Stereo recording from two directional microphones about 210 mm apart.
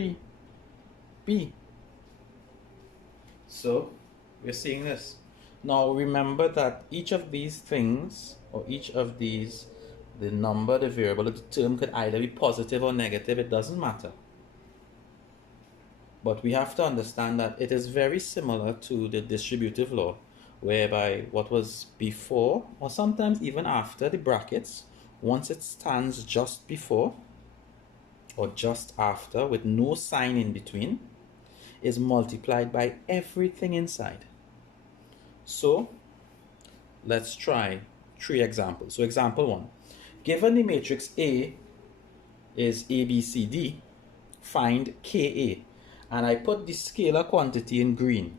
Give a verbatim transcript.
P. P. So we're seeing this. Now remember that each of these things, or each of these, the number, the variable, the term could either be positive or negative, it doesn't matter. But we have to understand that it is very similar to the distributive law, whereby what was before, or sometimes even after the brackets, once it stands just before or just after with no sign in between, is multiplied by everything inside. So let's try three examples. So example one, given the matrix A is A, B, C, D, find K A. And I put the scalar quantity in green.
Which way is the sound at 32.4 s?
35° left (ahead or behind).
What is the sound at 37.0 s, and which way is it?
Speech, 40° left (ahead or behind).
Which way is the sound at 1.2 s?
25° left (ahead or behind).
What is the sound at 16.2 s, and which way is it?
Speech, 30° left (ahead or behind).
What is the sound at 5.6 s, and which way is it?
Speech, 35° left (ahead or behind).